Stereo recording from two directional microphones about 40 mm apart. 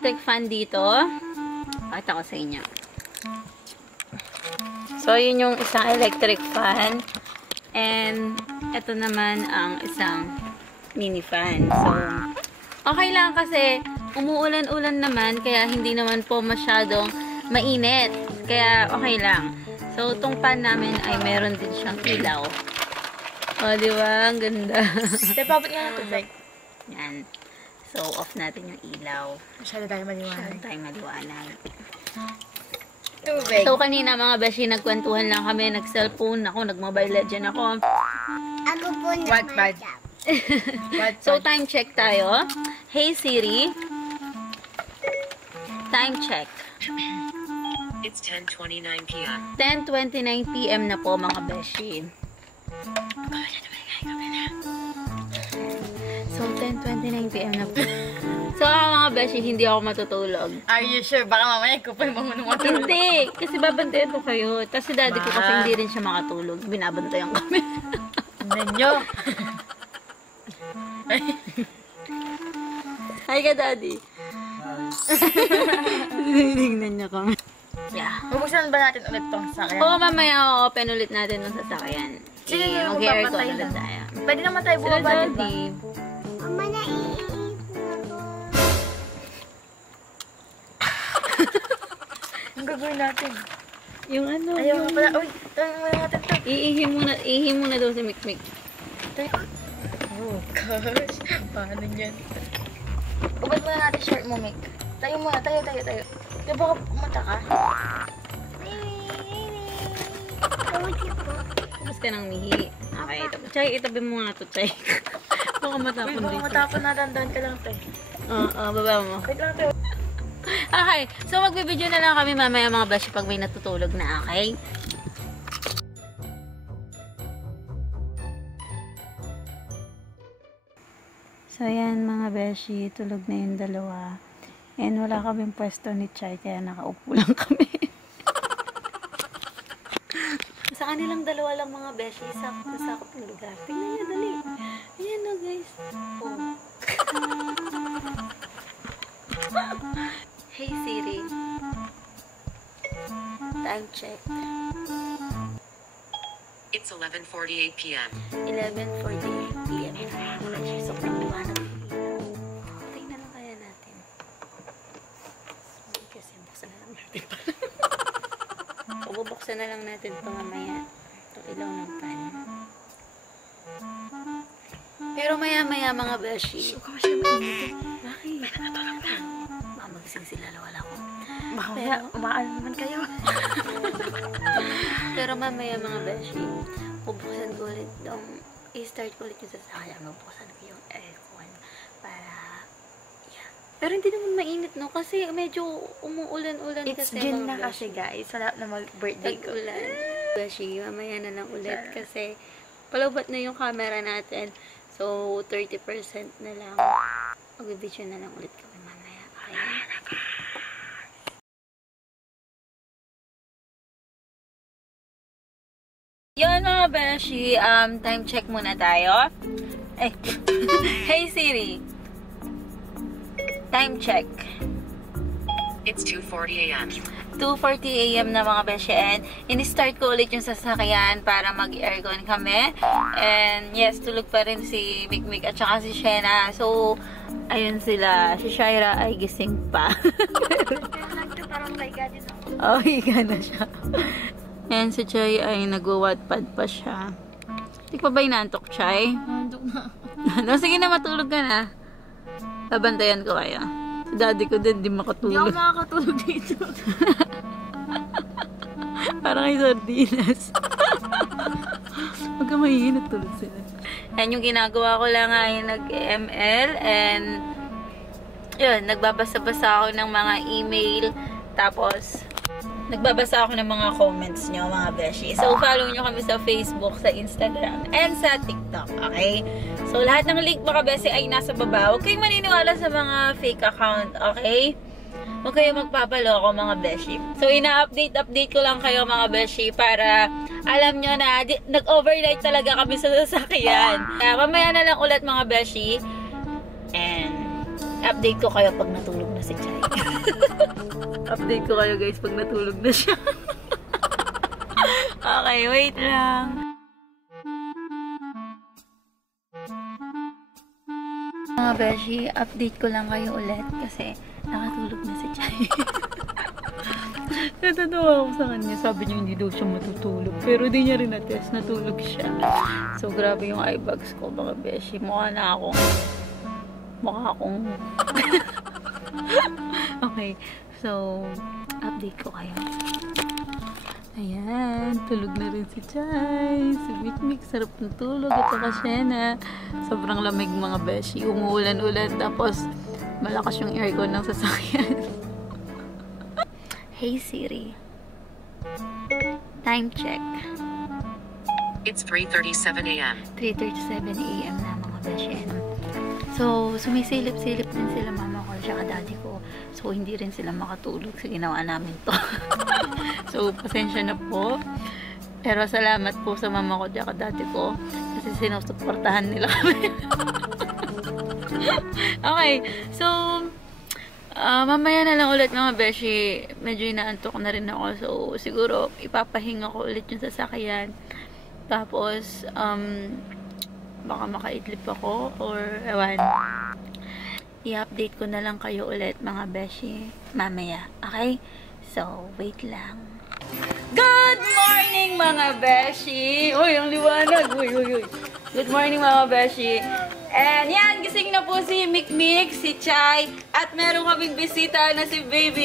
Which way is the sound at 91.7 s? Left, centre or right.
Centre.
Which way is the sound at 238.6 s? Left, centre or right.
Left.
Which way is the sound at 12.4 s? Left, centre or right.
Left.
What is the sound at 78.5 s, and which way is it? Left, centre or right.
A woman's voice, left.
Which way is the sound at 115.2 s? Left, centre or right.
Centre.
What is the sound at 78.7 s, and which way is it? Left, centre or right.
Speech, left.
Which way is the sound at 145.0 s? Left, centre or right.
Left.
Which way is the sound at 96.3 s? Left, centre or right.
Left.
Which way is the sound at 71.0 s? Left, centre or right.
Centre.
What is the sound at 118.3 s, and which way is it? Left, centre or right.
Speech, left.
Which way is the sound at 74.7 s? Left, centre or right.
Centre.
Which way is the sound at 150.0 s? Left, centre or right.
Left.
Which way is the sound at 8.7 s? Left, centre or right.
Left.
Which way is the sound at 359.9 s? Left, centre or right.
Centre.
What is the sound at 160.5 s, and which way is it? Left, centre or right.
Music, left.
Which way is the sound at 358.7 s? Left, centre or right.
Left.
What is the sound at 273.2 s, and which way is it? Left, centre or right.
Speech, centre.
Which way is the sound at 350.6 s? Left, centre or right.
Centre.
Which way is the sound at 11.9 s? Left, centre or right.
Centre.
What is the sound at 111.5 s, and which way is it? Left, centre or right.
Speech, left.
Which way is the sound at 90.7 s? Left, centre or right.
Centre.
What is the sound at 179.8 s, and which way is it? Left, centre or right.
Speech, left.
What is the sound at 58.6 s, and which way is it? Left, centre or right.
A woman's voice, left.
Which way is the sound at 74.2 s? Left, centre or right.
Centre.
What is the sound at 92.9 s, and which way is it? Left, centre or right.
Speech, left.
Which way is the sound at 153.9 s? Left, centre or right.
Centre.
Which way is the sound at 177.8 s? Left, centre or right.
Left.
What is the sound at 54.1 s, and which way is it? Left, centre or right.
Music, centre.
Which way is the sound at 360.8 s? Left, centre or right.
Centre.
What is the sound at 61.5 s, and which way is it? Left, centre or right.
Speech, left.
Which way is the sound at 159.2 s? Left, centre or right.
Centre.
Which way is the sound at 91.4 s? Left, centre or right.
Left.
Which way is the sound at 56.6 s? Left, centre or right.
Left.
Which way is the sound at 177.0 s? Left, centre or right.
Centre.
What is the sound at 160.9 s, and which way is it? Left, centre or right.
Music, centre.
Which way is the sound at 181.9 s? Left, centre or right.
Left.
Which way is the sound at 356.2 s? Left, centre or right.
Centre.